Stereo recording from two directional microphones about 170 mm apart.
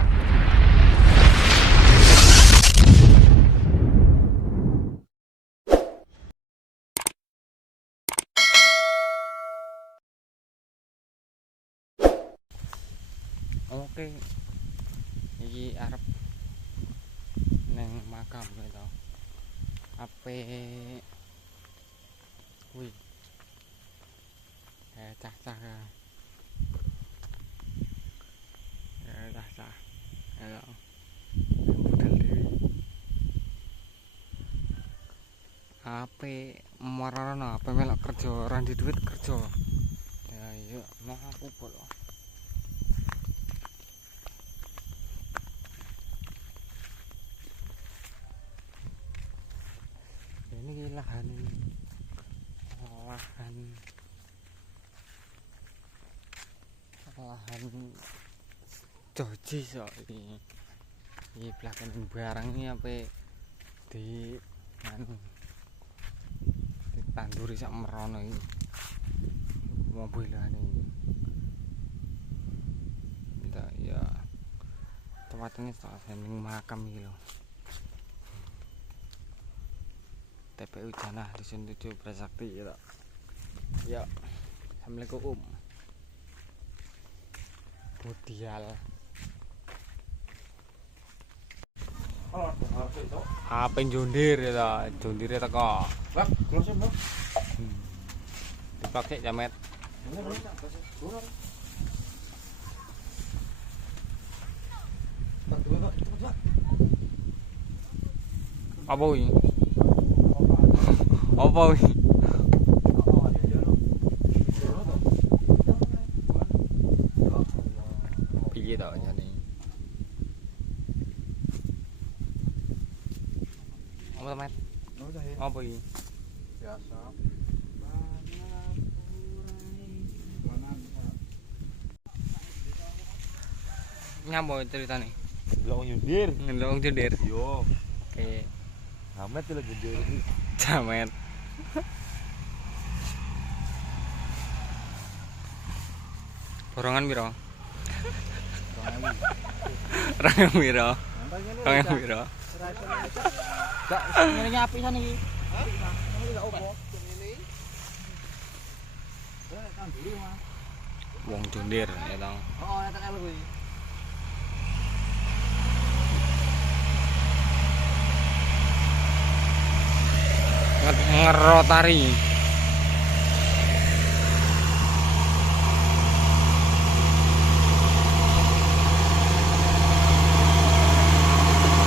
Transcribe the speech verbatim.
Oke, iki arep neng makam gitu. Ape wih eh cah-cah eh cah-cah ya budal dewi ape marana ape melok kerja randi duit kerja ya iya mau ape bolo ini lahan lahan lahan joji so ini ini belakang barang ini apa di anu ditanduri sak merono ini mobilan ini kita ya tempatnya salah ning makam iki lho. T P U Janah Dusun tujuh Prasakti ya. Ya. Assalamualaikum. Budial. Apa jondir ya, jondir teko. Lah, klose, Mbak. Hmm. Dipakai jamet. Apa ini? Apa ini? Piye tok jane. Apa Mat? Apa ini? Biasa. Nyambo ceritane? Ndelok nyindir. Ndelok nyindir. Yo. Oke. Jamet lho nyindir iki. Jamet. Borongan piro? Borongan piro? Borongan piro? Gak ngene apik san iki. Hah? Ngene gak opo? Ngene. Ora tanduri, Mas. Wong jondir ya tong. Oh, nek tak kuwi. Ngerotari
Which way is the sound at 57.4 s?
Centre (ahead or behind).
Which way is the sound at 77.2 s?
25° right (ahead or behind).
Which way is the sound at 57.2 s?
25° right (ahead or behind).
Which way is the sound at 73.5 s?
Centre (ahead or behind).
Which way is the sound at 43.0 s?
5° right (ahead or behind).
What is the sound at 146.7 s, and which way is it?
Speech, 10° left (ahead or behind).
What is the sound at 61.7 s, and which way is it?
Speech, 10° right (ahead or behind).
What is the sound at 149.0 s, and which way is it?
Speech, 5° right (ahead or behind).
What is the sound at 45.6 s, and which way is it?
Clip-clop, centre (ahead or behind).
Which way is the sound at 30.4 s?
5° left (ahead or behind).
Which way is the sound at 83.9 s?
Centre (ahead or behind).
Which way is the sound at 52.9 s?
10° right (ahead or behind).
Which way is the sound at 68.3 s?
20° right (ahead or behind).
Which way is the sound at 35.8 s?
Centre (ahead or behind).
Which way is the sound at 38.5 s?
5° left (ahead or behind).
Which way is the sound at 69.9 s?
10° right (ahead or behind).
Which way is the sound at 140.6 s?
5° left (ahead or behind).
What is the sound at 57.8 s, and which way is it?
Speech, 20° right (ahead or behind).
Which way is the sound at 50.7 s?
15° right (ahead or behind).